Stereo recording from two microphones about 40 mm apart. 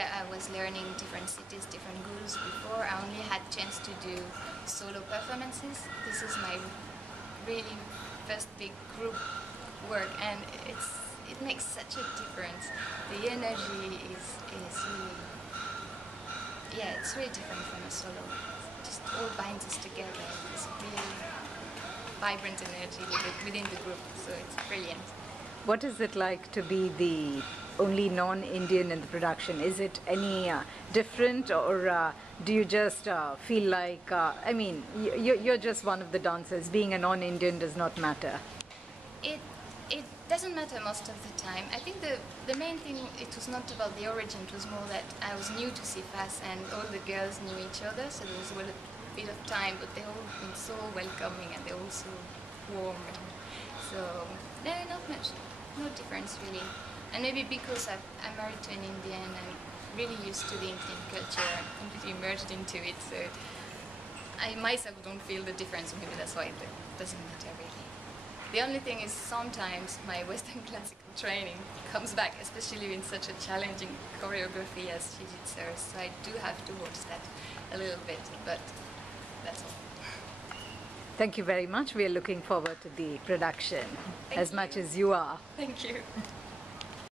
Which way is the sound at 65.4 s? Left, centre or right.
Centre.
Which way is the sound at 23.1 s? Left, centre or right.
Left.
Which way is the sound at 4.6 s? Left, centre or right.
Centre.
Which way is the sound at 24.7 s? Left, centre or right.
Centre.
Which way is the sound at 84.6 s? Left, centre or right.
Centre.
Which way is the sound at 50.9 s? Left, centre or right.
Centre.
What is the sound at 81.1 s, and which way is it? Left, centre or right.
Speech, centre.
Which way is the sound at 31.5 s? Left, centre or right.
Centre.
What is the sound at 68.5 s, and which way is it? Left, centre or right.
Speech, centre.